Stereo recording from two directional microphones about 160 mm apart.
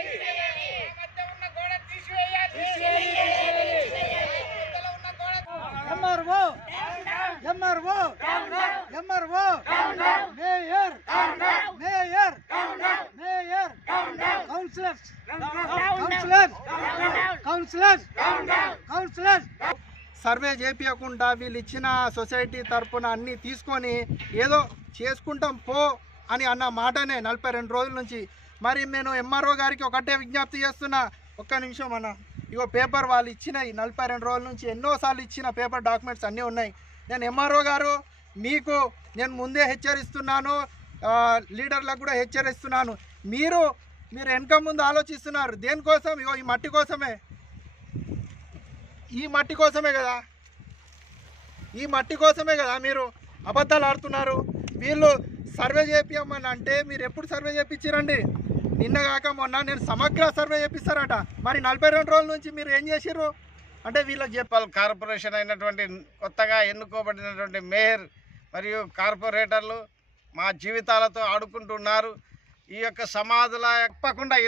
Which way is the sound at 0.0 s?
90° left.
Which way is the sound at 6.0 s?
5° left (ahead or behind).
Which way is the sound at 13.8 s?
15° left (ahead or behind).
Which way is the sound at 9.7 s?
15° left (ahead or behind).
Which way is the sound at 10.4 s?
20° right (ahead or behind).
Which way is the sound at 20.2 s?
Centre (ahead or behind).